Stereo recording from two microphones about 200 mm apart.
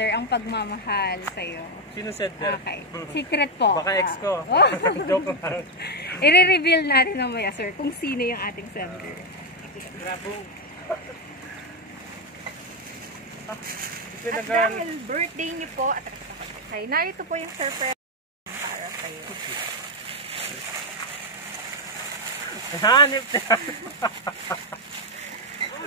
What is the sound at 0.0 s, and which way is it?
A woman's voice, 60° left (ahead or behind).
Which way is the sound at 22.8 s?
20° left (ahead or behind).